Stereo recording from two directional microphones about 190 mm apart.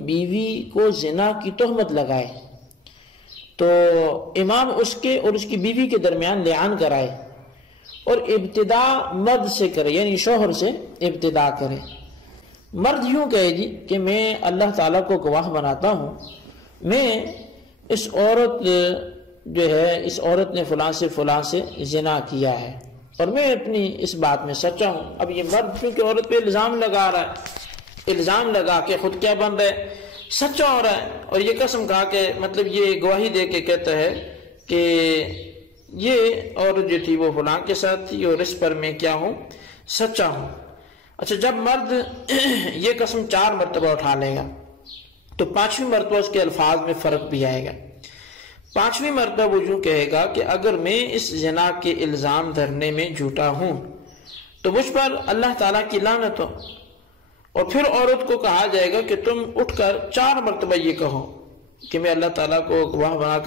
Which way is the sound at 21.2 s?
20° left (ahead or behind).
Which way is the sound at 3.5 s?
30° left (ahead or behind).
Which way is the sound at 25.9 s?
15° left (ahead or behind).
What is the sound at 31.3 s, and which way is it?
A man's voice, 35° left (ahead or behind).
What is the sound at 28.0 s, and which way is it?
A man's voice, 35° left (ahead or behind).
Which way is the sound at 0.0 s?
25° left (ahead or behind).